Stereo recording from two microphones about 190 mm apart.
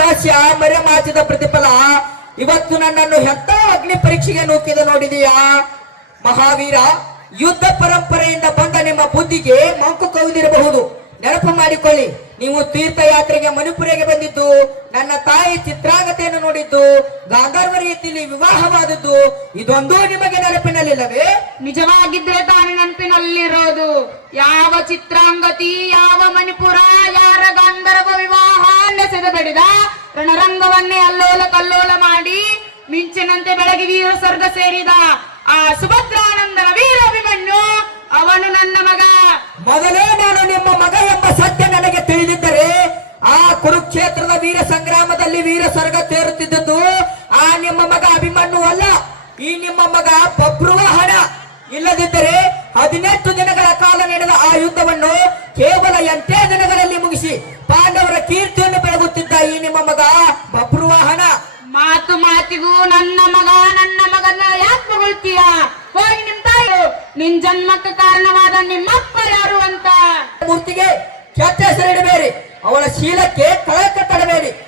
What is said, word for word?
ಮರೆ ಮಾಚಿದ ಪ್ರತಿಫಲ. ಇವತ್ತು ನನ್ನನ್ನು ಎಂತ ಅಗ್ನಿ ಪರೀಕ್ಷೆಗೆ ನೂಕಿದ ನೋಡಿದೀಯಾ ಮಹಾವೀರ. ಯುದ್ಧ ಪರಂಪರೆಯಿಂದ ಬಂದ ನಿಮ್ಮ ಬುದ್ಧಿಗೆ ಮಂಕು ಕವಿದಿರಬಹುದು. ನೆನಪು ಮಾಡಿಕೊಳ್ಳಿ, ನೀವು ತೀರ್ಥಯಾತ್ರೆಗೆ ಮಣಿಪುರಿಗೆ ಬಂದಿದ್ದು, ನನ್ನ ತಾಯಿ ಚಿತ್ರಾಗತೆಯನ್ನು ನೋಡಿದ್ದು, ಗಾಂಧರ್ವ ರೀತಿಯಲ್ಲಿ ವಿವಾಹವಾದದ್ದು, ಇದೊಂದು ನಿಮಗೆ ನೆನಪಿನಲ್ಲಿಲ್ಲವೇ? ನಿಜವಾಗಿದ್ರೆ ತಾನೇ ನೆನಪಿನಲ್ಲಿರೋದು. ಯಾವ ಚಿತ್ರಾಂಗತಿ, ಯಾವ ಮಣಿಪುರ, ಯಾರ ಗಾಂಧರ್ವ ವಿವಾಹ ಸೆದೆಬಡಿದ ರಣರಂಗವನ್ನೇ ಅಲ್ಲೋಲ ಕಲ್ಲೋಲ ಮಾಡಿ ಮಿಂಚಿನಂತೆ ಬೆಳಗಿ ವೀರ ಸ್ವರ್ಗ ಸೇರಿದ ಆ ಸುಭದ್ರಾನಂದನ ವೀರಾಭಿಮನ್ಯು ಅವನು ನನ್ನ ಮಗ. ಮೊದಲೇ ನಾನು ನಿಮ್ಮ ಮಗ ಎಂಬ ಸತ್ಯ ನನಗೆ ತಿಳಿದಿದ್ದರೆ ಆ ಕುರುಕ್ಷೇತ್ರದ ವೀರ ಸಂಗ್ರಾಮದಲ್ಲಿ ವೀರ ಸ್ವರ್ಗ ಸೇರುತ್ತಿದ್ದದ್ದು ಆ ನಿಮ್ಮ ಮಗ ಅಭಿಮನ್ಯು ಅಲ್ಲ, ಈ ನಿಮ್ಮ ಮಗ ಬಭ್ರುವಾಹನ. ಇಲ್ಲದಿದ್ದರೆ ಹದಿನೆಂಟು ದಿನಗಳ ಕಾಲ ನಡೆದ ಆ ಯುದ್ಧವನ್ನು ಕೇವಲ ಎಂಟೇ ದಿನಗಳಲ್ಲಿ ಮುಗಿಸಿ ಪಾಂಡವರ ಕೀರ್ತಿಯನ್ನು ಬೆಳಗುತ್ತಿದ್ದ ಈ ನಿಮ್ಮ ಮಗ ಬಭ್ರುವಾಹನ. ಮಾತು ಮಾತಿಗೂ ನನ್ನ ಮಗ ನನ್ನ ಮಗನ ಯಾಕೆ ಹೊಗಳ್ತೀಯ? ಹೋಗಿ ನಿಮ್ ತಾಯಿ ನಿನ್ ಜನ್ಮಕ್ಕೆ ಕಾರಣವಾದ ನಿಮ್ಮಪ್ಪ ಯಾರು ಅಂತ ಮೂರ್ತಿಗೆ ಕೆಟ್ಟ ಹೆಸರಿಡಬೇಡಿ, ಅವಳ ಶೀಲಕ್ಕೆ ಕಳಕ ತಡಬೇಡಿ.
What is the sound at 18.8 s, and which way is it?
Speech, 45° right (ahead or behind).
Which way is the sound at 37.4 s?
45° right (ahead or behind).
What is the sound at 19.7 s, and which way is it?
Music, 45° right (ahead or behind).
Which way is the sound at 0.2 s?
45° right (ahead or behind).